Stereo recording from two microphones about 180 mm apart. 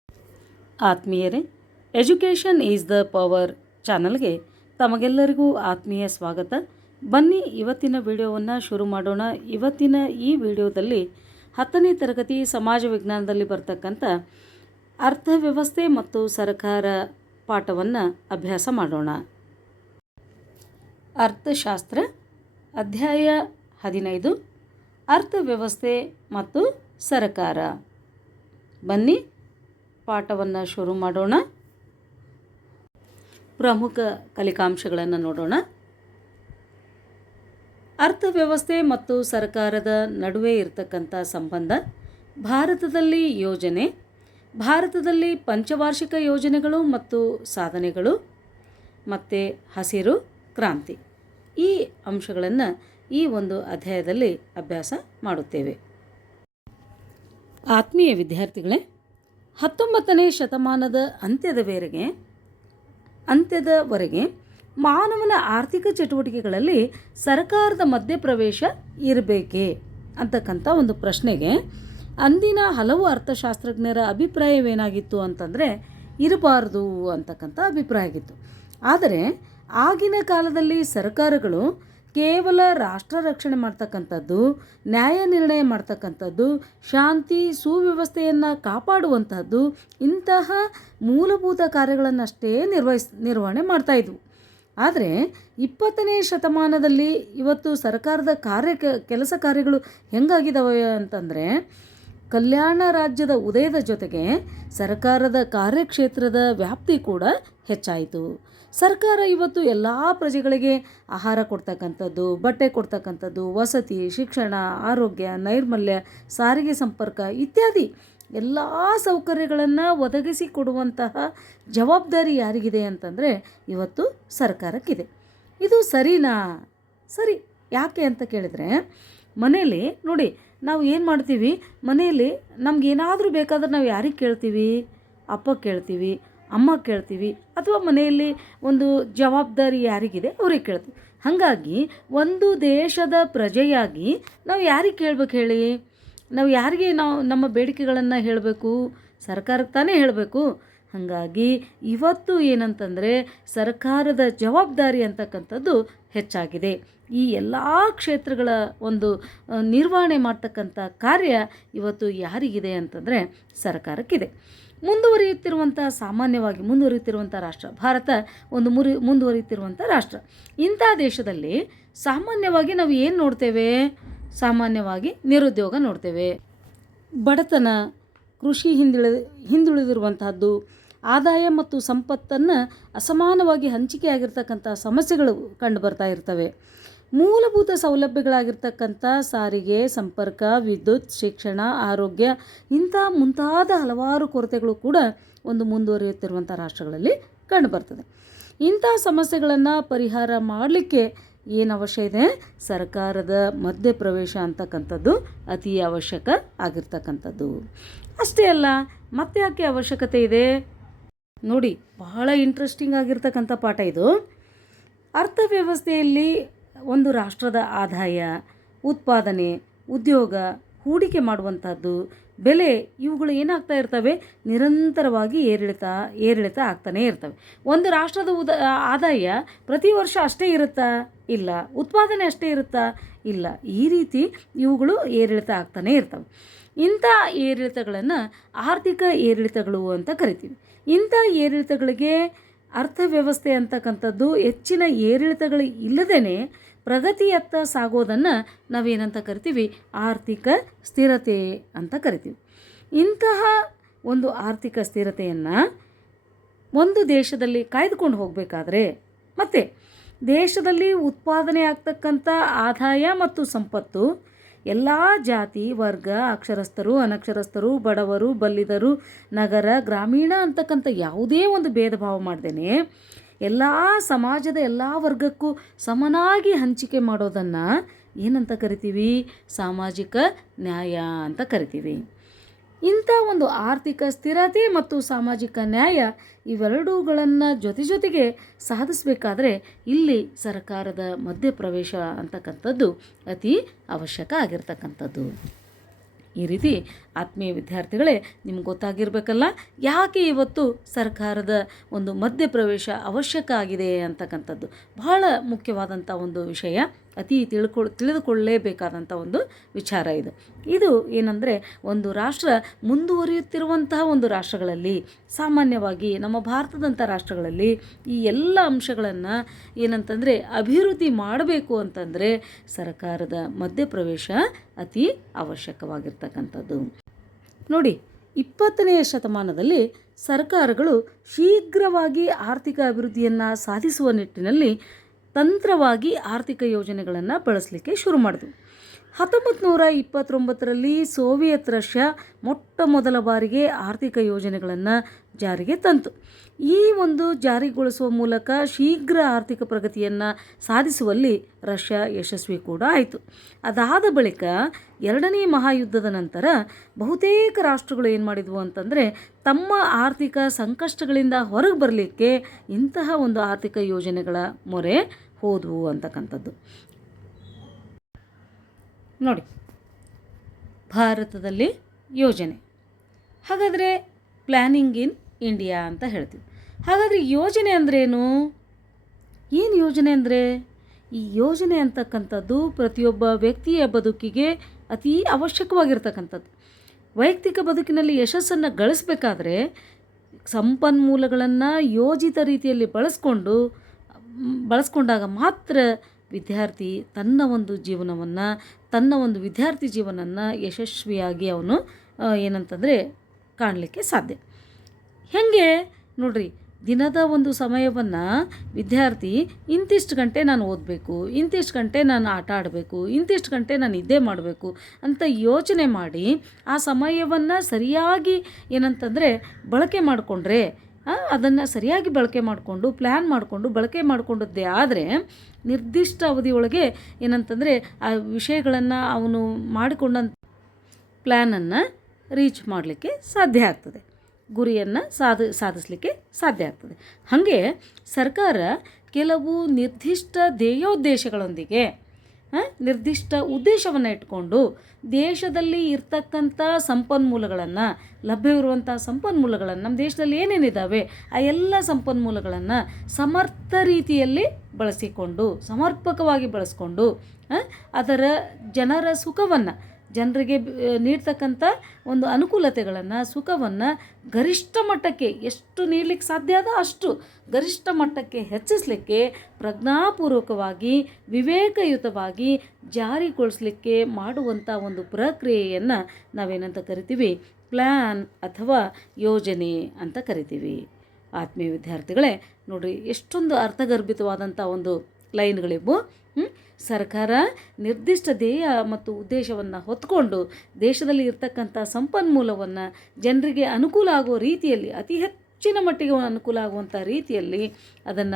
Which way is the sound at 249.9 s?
10° right (ahead or behind).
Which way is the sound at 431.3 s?
5° right (ahead or behind).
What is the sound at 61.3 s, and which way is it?
A woman's voice, 10° right (ahead or behind).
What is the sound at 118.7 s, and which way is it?
A woman's voice, 20° right (ahead or behind).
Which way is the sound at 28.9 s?
5° right (ahead or behind).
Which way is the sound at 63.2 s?
15° right (ahead or behind).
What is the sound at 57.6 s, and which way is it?
A woman's voice, 35° right (ahead or behind).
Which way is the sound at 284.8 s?
15° right (ahead or behind).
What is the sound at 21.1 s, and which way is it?
Speech, 5° right (ahead or behind).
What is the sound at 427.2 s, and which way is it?
A woman's voice, centre (ahead or behind).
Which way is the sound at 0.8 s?
10° right (ahead or behind).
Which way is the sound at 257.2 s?
5° right (ahead or behind).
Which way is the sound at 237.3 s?
5° right (ahead or behind).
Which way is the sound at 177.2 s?
30° right (ahead or behind).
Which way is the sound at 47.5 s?
5° right (ahead or behind).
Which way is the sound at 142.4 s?
10° right (ahead or behind).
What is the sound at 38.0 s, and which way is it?
A woman's voice, centre (ahead or behind).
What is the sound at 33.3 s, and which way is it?
A woman's voice, 5° right (ahead or behind).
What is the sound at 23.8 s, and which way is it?
A woman's voice, 5° right (ahead or behind).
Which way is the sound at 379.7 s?
10° right (ahead or behind).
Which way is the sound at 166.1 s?
10° right (ahead or behind).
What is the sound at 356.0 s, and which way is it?
Speech, 10° right (ahead or behind).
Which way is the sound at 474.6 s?
5° right (ahead or behind).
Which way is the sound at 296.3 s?
10° right (ahead or behind).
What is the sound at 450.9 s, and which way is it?
A woman's voice, 10° right (ahead or behind).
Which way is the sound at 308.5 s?
Centre (ahead or behind).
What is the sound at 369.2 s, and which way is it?
Speech, 10° right (ahead or behind).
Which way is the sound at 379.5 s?
10° right (ahead or behind).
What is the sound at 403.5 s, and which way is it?
A woman's voice, centre (ahead or behind).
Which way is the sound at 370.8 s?
Centre (ahead or behind).